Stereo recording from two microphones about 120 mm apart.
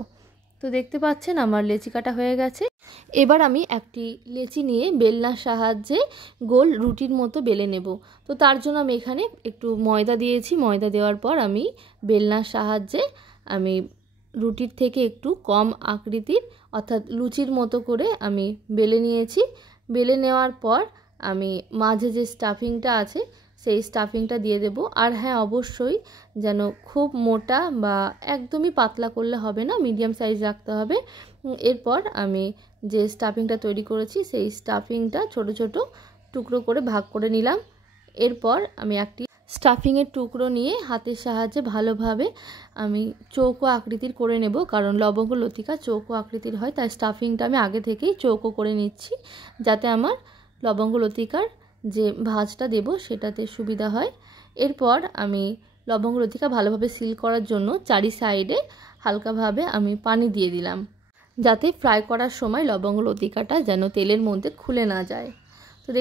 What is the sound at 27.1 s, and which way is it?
Speech, 50° right (ahead or behind).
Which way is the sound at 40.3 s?
45° right (ahead or behind).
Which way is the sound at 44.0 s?
40° right (ahead or behind).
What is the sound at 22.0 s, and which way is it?
A woman's voice, 35° right (ahead or behind).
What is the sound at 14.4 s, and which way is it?
Speech, 60° right (ahead or behind).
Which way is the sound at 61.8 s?
30° right (ahead or behind).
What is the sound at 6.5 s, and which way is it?
Speech, 70° right (ahead or behind).